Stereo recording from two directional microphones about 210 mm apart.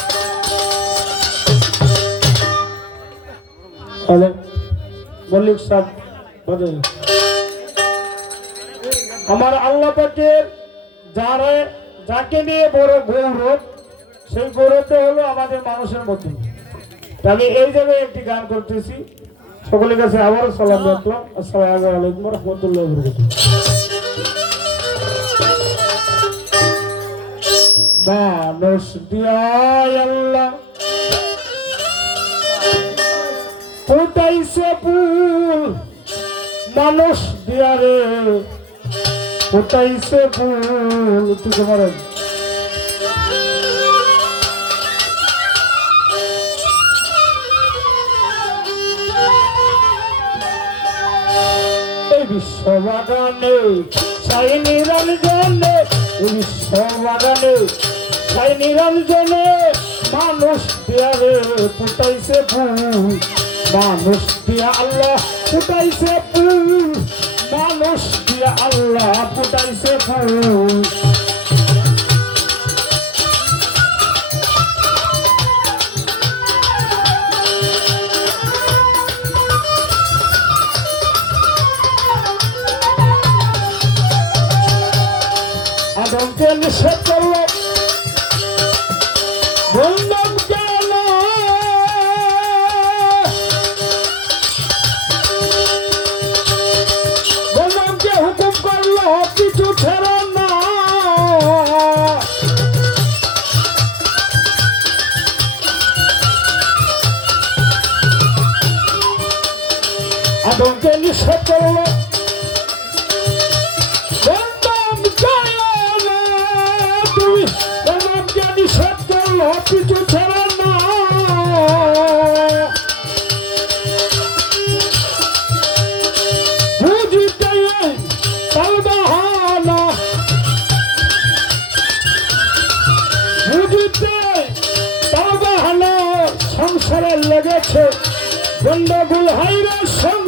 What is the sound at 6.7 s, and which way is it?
Music, 25° left (ahead or behind).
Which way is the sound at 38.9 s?
25° left (ahead or behind).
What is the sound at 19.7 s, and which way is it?
A man's voice, 40° left (ahead or behind).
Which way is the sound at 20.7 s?
25° right (ahead or behind).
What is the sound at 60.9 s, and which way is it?
Music, 25° left (ahead or behind).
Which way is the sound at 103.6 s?
25° left (ahead or behind).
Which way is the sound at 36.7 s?
25° left (ahead or behind).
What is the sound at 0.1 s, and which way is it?
Music, 25° left (ahead or behind).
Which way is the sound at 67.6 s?
25° left (ahead or behind).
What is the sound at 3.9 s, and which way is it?
Music, 25° left (ahead or behind).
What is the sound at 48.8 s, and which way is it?
Music, 25° left (ahead or behind).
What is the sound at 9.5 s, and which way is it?
A man's voice, 25° left (ahead or behind).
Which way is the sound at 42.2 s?
25° left (ahead or behind).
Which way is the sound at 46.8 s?
25° left (ahead or behind).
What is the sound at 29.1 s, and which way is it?
Speech, 25° left (ahead or behind).